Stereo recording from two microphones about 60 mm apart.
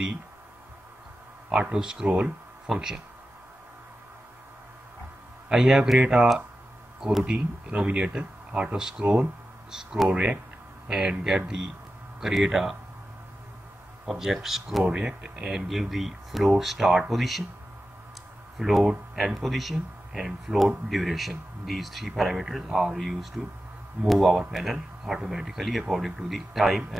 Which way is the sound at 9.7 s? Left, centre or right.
Centre.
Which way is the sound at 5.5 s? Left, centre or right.
Centre.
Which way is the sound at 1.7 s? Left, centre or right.
Centre.